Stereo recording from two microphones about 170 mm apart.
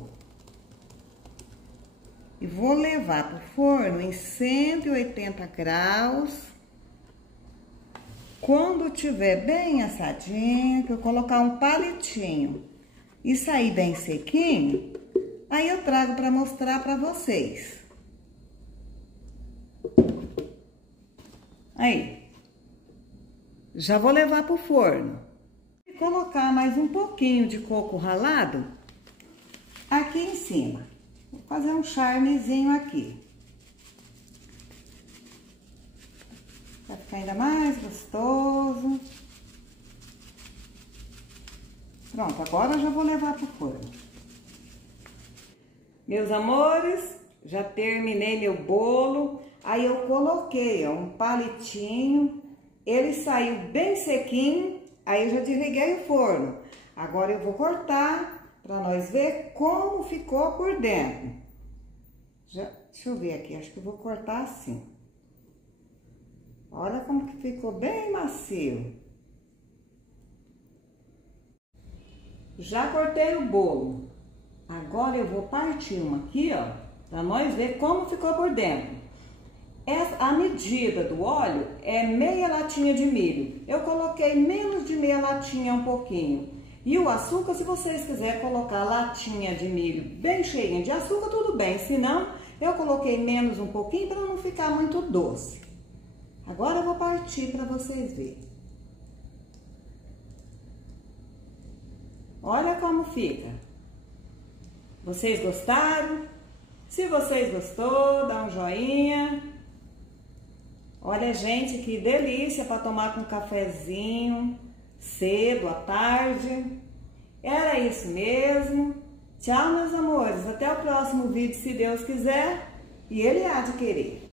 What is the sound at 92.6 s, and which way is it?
A woman's voice, 35° left (ahead or behind).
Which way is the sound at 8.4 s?
55° left (ahead or behind).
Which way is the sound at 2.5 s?
70° left (ahead or behind).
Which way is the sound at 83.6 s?
35° left (ahead or behind).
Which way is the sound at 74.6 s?
30° left (ahead or behind).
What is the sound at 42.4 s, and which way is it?
Speech, 25° left (ahead or behind).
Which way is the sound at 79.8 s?
35° left (ahead or behind).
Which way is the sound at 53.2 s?
35° left (ahead or behind).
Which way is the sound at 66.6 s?
40° left (ahead or behind).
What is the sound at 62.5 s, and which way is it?
Speech, 45° left (ahead or behind).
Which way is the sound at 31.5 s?
40° left (ahead or behind).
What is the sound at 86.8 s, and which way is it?
A woman's voice, 35° left (ahead or behind).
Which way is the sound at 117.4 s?
40° left (ahead or behind).